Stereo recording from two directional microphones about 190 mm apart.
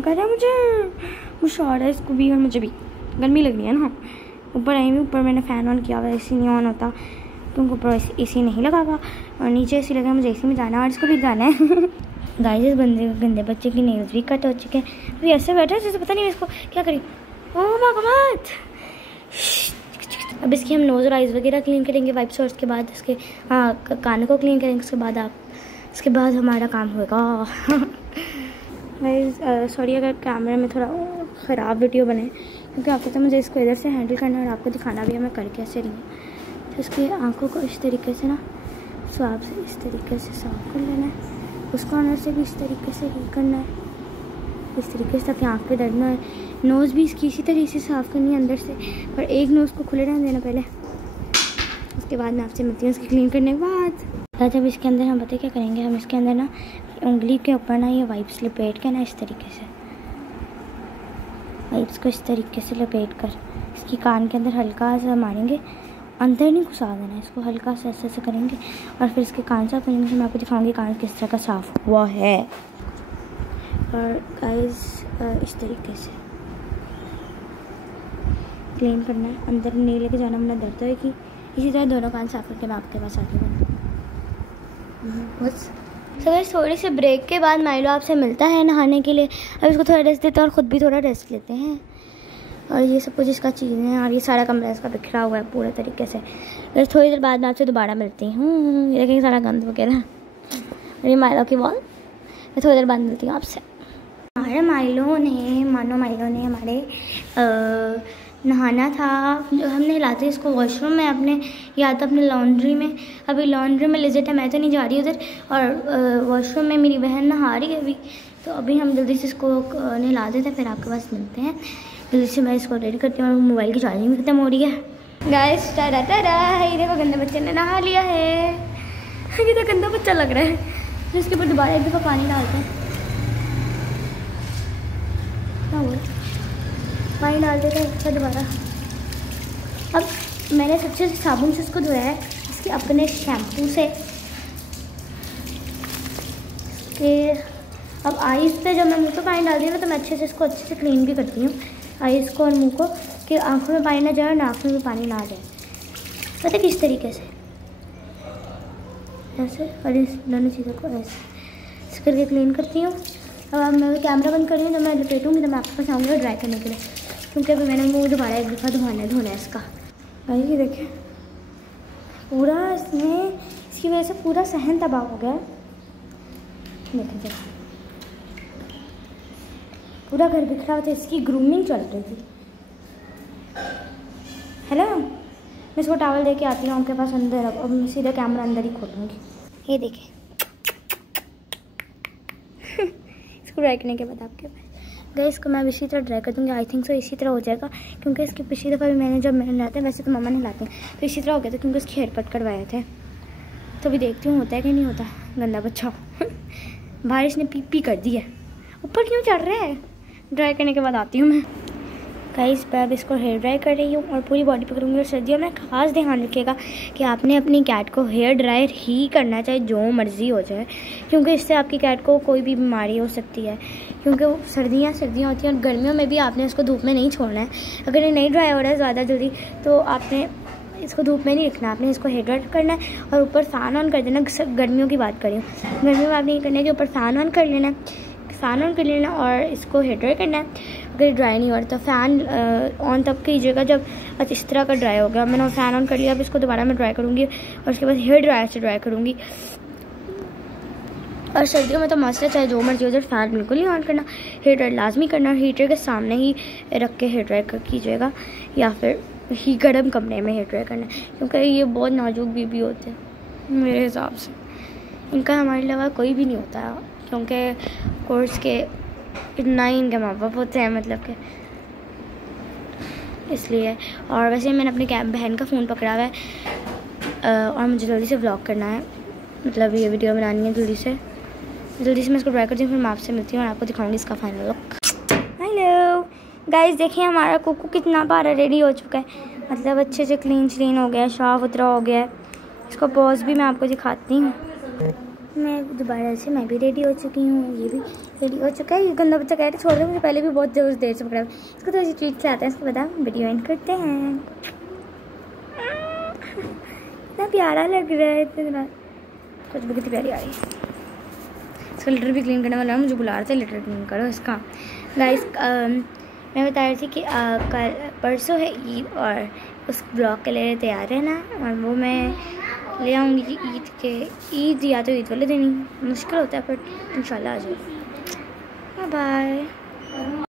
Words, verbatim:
कर रहा है मुझे मुझे आ रहा है इसको भी और मुझे भी गर्मी लग रही है ना। ऊपर आई हुई, ऊपर मैंने फ़ैन ऑन किया हुआ है, ए सी नहीं ऑन होता क्योंकि ऊपर ए सी नहीं लगा हुआ और नीचे ए सी लगा, मुझे ए सी में जाना है और इसको भी जाना है। गाइस इस बंदे गंदे बच्चे की नेल्स भी कट हो चुके हैं, अभी ऐसे बैठा है जैसे पता नहीं इसको क्या करी। Oh my God. अब इसकी हम नोज़ और आइज़ वगैरह क्लीन करेंगे वाइप्स और उसके बाद इसके हाँ कानों को क्लीन करेंगे, उसके बाद आप उसके बाद हमारा काम होगा। गाइस सॉरी अगर कैमरे में थोड़ा ख़राब वीडियो बने क्योंकि आपको तो मुझे इसको इधर से हैंडल करना है और आपको दिखाना भी है मैं कर कैसे रही हूँ। तो इसकी आँखों को इस तरीके से ना स्वाब से इस तरीके से साफ कर लेना है, उस कॉर्नर से भी इस तरीके से ही करना है, इस तरीके से ताकि आँख पे दर्द ना है। नोज़ भी इसकी इसी तरीके से साफ़ करनी है अंदर से, पर एक नोज़ को खुले रहने देना पहले, उसके बाद मैं आपसे मिलती हूँ उसकी क्लीन करने के बाद। जब इसके अंदर हम पता क्या करेंगे, हम इसके अंदर ना उंगली के ऊपर ना ये वाइप्स लपेट के ना इस तरीके से वाइप्स को इस तरीके से लपेट कर इसकी कान के अंदर हल्का सा मारेंगे, अंदर नहीं घुसा देना, इसको हल्का सा ऐसे ऐसे करेंगे और फिर इसके कान साफ करेंगे। फिर मैं आपको दिखाऊंगी कान किस तरह का साफ़ हुआ है। और गाइस इस तरीके से क्लीन करना है, अंदर नहीं लेके जाना वरना दर्द होगी। इसी तरह दोनों कान साफ करके मैं आपके पास आगे बढ़ूँ बस। तो गाइस थोड़ी सी ब्रेक के बाद माइलो आपसे मिलता है नहाने के लिए। अब इसको थोड़ा रेस्ट देते हैं और ख़ुद भी थोड़ा रेस्ट लेते हैं। और ये सब कुछ इसका चीज़ें हैं और ये सारा कमरा इसका बिखरा हुआ है पूरे तरीके से। बस थोड़ी देर बाद मैं आपसे दोबारा मिलती हूँ। ये देखेंगे सारा गंद वगैरह और ये माइलो की वॉल। मैं थोड़ी देर बाद मिलती हूँ आपसे। हमारे माइलो ने मानो माइलो ने हमारे आ, नहाना था, जो हमने लाते इसको वॉशरूम में अपने या तो अपने लॉन्ड्री में। अभी लॉन्ड्री में लिजिट है, मैं तो नहीं जा रही उधर, और वॉशरूम में मेरी बहन नहा रही है अभी। तो अभी हम जल्दी से इसको नहला देते हैं, फिर आपके पास मिलते हैं। जल्दी से मैं इसको रेडी करती हूँ और मोबाइल की चार्जिंग भी खत्म हो रही है। गाइस टाटा टाटा, ये देखो गंदे बच्चे ने नहा लिया है। कितना गंदा बच्चा लग रहा है। फिर इसके ऊपर दोबारा एक दफ़ा पानी डालते हैं, पानी डाल देते हैं अच्छा दोबारा। अब मैंने सबसे साबुन से इसको धोया है, इसके अपने शैम्पू से। फिर अब आइज़ पे जब मैं मुँह पे पानी डाल दी ना तो मैं अच्छे से इसको अच्छे से क्लीन भी करती हूँ, आइज़ को और मुँह को, कि आँखों में पानी ना जाए और नाक में भी पानी ना जाए। पता किस तरीके से ऐसे, और इस दोनों चीज़ों को ऐसे ऐसे करके क्लीन करती हूँ। अब मैं कैमरा बंद कर रही हूँ, तो मैं लपेटूँगी तो मैं आपके पास आऊँगी ड्राई करने के लिए, क्योंकि अभी मैंने मुँह दोबारा एक दफ़ा धोना धोना है इसका। भाई ये देखें पूरा इसमें, इसकी वजह से पूरा सहन तबाह हो गया। देखें देखें पूरा घर बिखरा हुआ था, इसकी ग्रूमिंग चल रही थी। है ना। मैं इसको टॉवल दे के आती हूँ उनके पास अंदर। अब मैं सीधा कैमरा अंदर ही खोलूँगी। ये देखें इसको ड्राई करने के बाद आपके पास गए इसको मैं इसी तरह ड्राई कर दूँगी। आई थिंक सो इसी तरह हो जाएगा, क्योंकि इसकी पिछली दफ़ा भी मैंने जब मैंने लाते हैं, वैसे तो मम्मा ने लाते हैं, तो इसी तरह हो गया था क्योंकि उसके हेयर कट करवाए थे। तो अभी देखती हूँ होता है कि नहीं होता। गंदा बच्चा बारिश ने पी पी कर दी है। ऊपर क्यों चढ़ रहा है? ड्राई करने के बाद आती हूँ मैं। गाइस मैं अब इसको हेयर ड्राई कर रही हूँ और पूरी बॉडी पे करूँगी। और सर्दियों में खास ध्यान रखिएगा कि आपने अपनी कैट को हेयर ड्राई ही करना, चाहे जो मर्ज़ी हो जाए, क्योंकि इससे आपकी कैट को कोई भी बीमारी हो सकती है। क्योंकि वो सर्दियाँ सर्दियाँ होती हैं और गर्मियों में भी आपने उसको धूप में नहीं छोड़ना है। अगर ये नहीं ड्राई हो रहा है ज़्यादा जल्दी तो आपने इसको धूप में नहीं रखना, आपने इसको हेयर ड्राई करना है और ऊपर फ़ैन ऑन कर देना। गर्मियों की बात करी हूँ, गर्मियों में आपने ये करना है कि ऊपर फ़ैन ऑन कर लेना, फ़ैन ऑन कर लेना और इसको हेयर ड्राई करना है। अगर ड्राई नहीं हो रहा तो फ़ैन ऑन तब कीजिएगा जब इस तरह का ड्राई हो गया। मैंने फ़ैन ऑन कर लिया। अब इसको दोबारा मैं ड्राई करूँगी और उसके बाद हेयर ड्रायर से ड्राई करूँगी। और सर्दियों में तो मस्त है, चाहे जो मर्जी हो जाए, फ़ैन बिल्कुल नहीं ऑन करना, हेयर ड्राई लाजमी करना। और हीटर के सामने ही रख के हेयर ड्राई कीजिएगा या फिर ही गर्म कमरे में हेयर ड्राई करना, क्योंकि ये बहुत नाजुक बीबी होते हैं मेरे हिसाब से। इनका हमारे अलावा कोई भी नहीं होता है, क्योंकि कोर्स के इतना ही इनके माँ बाप होते हैं, मतलब के इसलिए। और वैसे मैंने अपनी कैब बहन का फ़ोन पकड़ा हुआ है और मुझे जल्दी से व्लॉग करना है, मतलब ये वीडियो बनानी है जल्दी से। जल्दी से मैं इसको ड्राई करती हूँ, फिर मैं आपसे मिलती हूँ और आपको दिखाऊंगी इसका फाइनल लुक। हेलो गाइस, देखिए हमारा कुकू कितना प्यारा रेडी हो चुका है, मतलब अच्छे से क्लीन श्लीन हो गया, साफ सुथरा हो गया है। इसका पॉज भी मैं आपको दिखाती हूँ। मैं दोबारा से मैं भी रेडी हो चुकी हूँ, ये भी रेडी हो चुका है। ये गंदा बच्चा कह रहे छोड़ रहे, मुझे पहले भी बहुत जोर देर से पकड़ा। इसको थोड़ी सी ट्रीट से आता है, इसको बता वीडियो एंड करते हैं। इतना प्यारा लग रहा है, इतना कुछ भी कितनी प्यारी आ रही है। इसका लिटर भी क्लीन करने वाला है, मुझे बुला रहे थे लिटर क्लीन करो इसका। गाइस मैं बता रही थी कि आ, कल परसों है ईद और उस ब्लॉग के लिए तैयार है ना, और वो मैं ले आऊँगी ईद के ईद या तो ईद वाले दिन ही, मुश्किल होता है पर इंशाल्लाह आ जाएगा। Bye bye.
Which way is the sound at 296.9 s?
15° left (ahead or behind).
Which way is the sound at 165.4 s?
15° left (ahead or behind).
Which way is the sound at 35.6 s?
Centre (ahead or behind).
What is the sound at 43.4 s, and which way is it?
A woman's voice, 15° right (ahead or behind).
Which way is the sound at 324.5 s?
Centre (ahead or behind).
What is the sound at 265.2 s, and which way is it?
Speech, centre (ahead or behind).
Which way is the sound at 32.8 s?
20° left (ahead or behind).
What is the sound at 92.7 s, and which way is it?
Speech, 15° right (ahead or behind).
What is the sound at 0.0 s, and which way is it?
A woman's voice, centre (ahead or behind).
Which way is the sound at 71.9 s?
30° right (ahead or behind).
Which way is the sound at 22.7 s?
5° right (ahead or behind).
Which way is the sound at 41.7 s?
15° right (ahead or behind).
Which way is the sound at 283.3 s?
Centre (ahead or behind).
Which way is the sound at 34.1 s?
10° right (ahead or behind).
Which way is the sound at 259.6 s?
5° left (ahead or behind).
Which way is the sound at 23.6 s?
10° right (ahead or behind).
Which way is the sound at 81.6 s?
35° left (ahead or behind).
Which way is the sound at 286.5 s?
5° left (ahead or behind).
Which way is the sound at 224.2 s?
15° left (ahead or behind).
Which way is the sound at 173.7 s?
25° left (ahead or behind).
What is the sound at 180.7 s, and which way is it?
A woman's voice, 10° left (ahead or behind).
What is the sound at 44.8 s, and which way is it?
A woman's voice, 10° right (ahead or behind).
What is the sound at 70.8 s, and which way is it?
Speech, 10° right (ahead or behind).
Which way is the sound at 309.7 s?
10° left (ahead or behind).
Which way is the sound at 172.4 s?
10° left (ahead or behind).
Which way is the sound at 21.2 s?
30° left (ahead or behind).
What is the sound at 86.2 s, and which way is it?
A woman's voice, centre (ahead or behind).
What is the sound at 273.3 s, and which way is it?
Speech, 5° right (ahead or behind).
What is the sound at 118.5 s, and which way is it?
A woman's voice, 5° left (ahead or behind).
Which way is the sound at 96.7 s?
30° right (ahead or behind).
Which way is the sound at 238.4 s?
5° left (ahead or behind).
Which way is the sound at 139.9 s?
5° left (ahead or behind).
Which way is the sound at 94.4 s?
15° right (ahead or behind).